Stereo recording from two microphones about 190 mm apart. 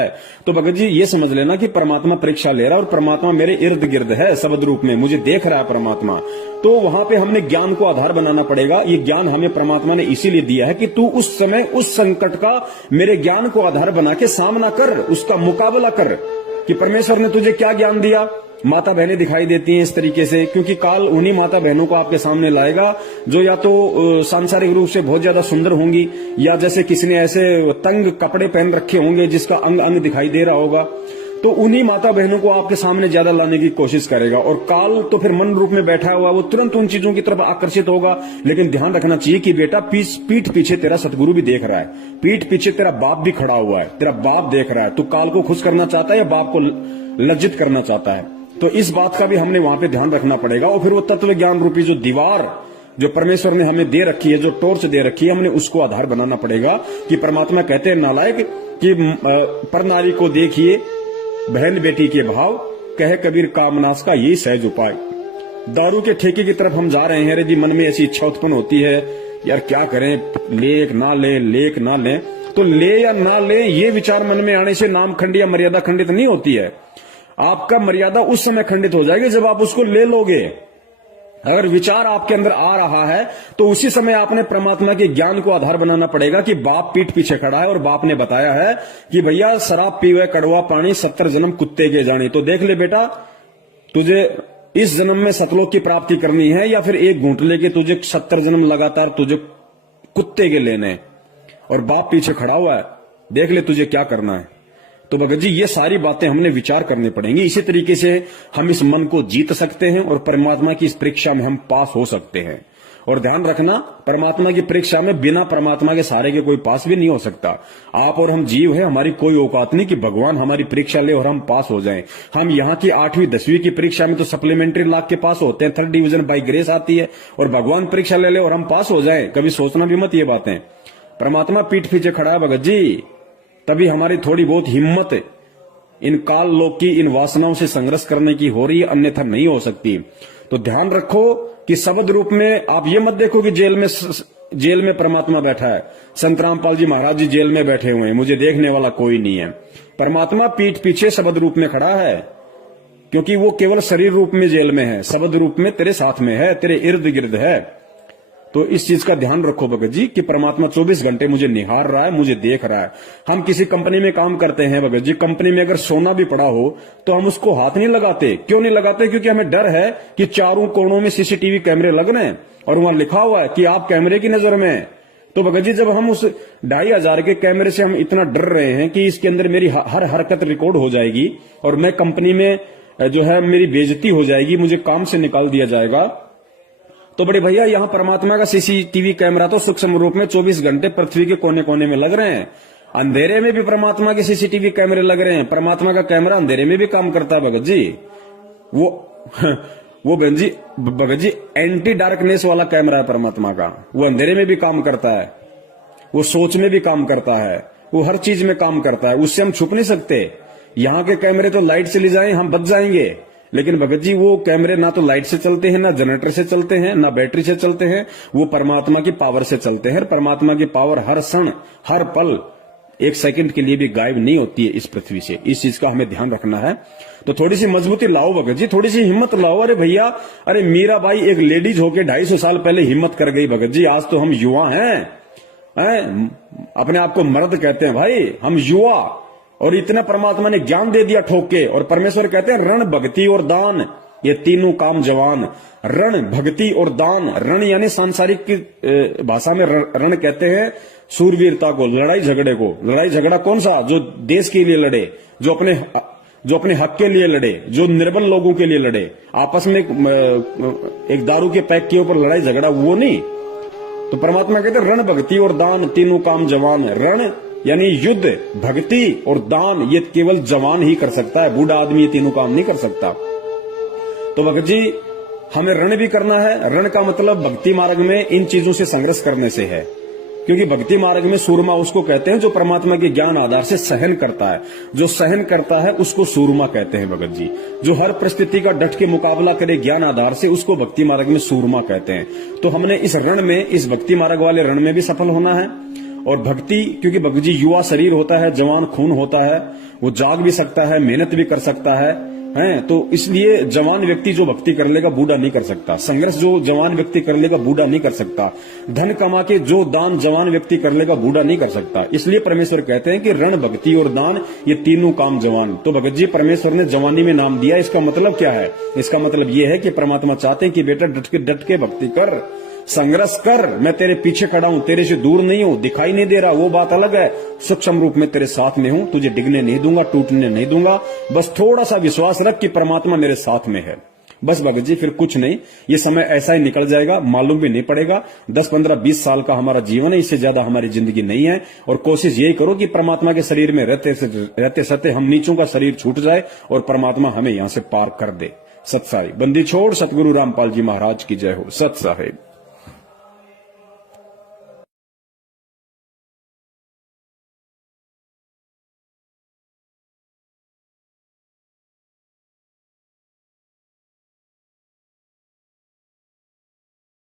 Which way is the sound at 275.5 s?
50° right (ahead or behind).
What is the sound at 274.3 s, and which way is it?
A man's voice, 45° right (ahead or behind).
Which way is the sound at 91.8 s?
55° right (ahead or behind).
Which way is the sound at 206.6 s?
55° right (ahead or behind).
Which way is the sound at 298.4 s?
50° right (ahead or behind).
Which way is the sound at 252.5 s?
50° right (ahead or behind).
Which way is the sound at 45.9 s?
50° right (ahead or behind).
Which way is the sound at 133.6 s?
55° right (ahead or behind).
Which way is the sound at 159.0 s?
50° right (ahead or behind).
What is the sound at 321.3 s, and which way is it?
A man's voice, 45° right (ahead or behind).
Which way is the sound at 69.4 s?
50° right (ahead or behind).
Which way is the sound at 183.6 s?
45° right (ahead or behind).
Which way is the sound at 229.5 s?
45° right (ahead or behind).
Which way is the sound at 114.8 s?
55° right (ahead or behind).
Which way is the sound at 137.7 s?
55° right (ahead or behind).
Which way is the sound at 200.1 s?
50° right (ahead or behind).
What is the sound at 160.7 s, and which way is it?
A man's voice, 50° right (ahead or behind).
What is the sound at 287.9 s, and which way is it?
A man's voice, 50° right (ahead or behind).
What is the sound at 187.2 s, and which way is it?
A man's voice, 50° right (ahead or behind).